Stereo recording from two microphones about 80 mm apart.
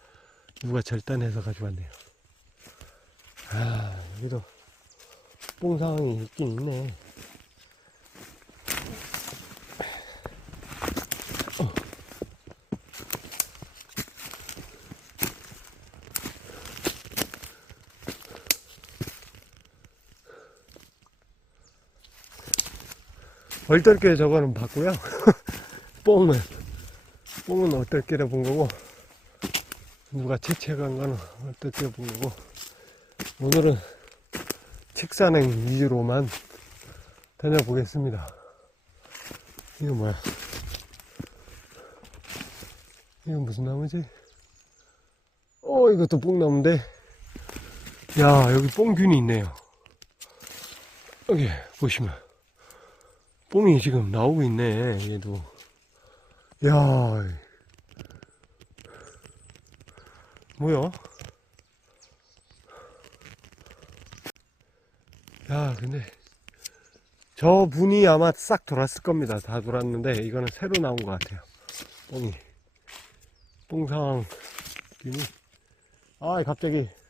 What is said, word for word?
누가 절단해서 가져왔네요. 아, 여기도 뽕상황이 있긴 있네. 어. 얼떨결에 저거는 봤고요. 뽕은 뽕은 얼떨결에 본 거고, 누가 채채간 거는 얼떨결에 본 거고, 오늘은 직산행 위주로만 다녀보겠습니다. 이거 뭐야? 이거 무슨 나무지? 어, 이것도 뽕나무인데? 야, 여기 뽕균이 있네요. 여기 보시면 뽕이 지금 나오고 있네. 얘도. 야, 뭐야? 야, 근데 저 분이 아마 싹 돌았을 겁니다. 다 돌았는데 이거는 새로 나온 것 같아요. 뽕이 뽕상 균이. 아, 갑자기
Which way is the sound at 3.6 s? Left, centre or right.
Left.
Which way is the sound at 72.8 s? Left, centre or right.
Centre.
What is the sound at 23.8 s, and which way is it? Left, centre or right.
Speech, left.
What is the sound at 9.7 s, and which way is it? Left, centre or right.
Walk, left.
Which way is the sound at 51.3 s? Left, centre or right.
Centre.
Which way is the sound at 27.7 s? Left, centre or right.
Left.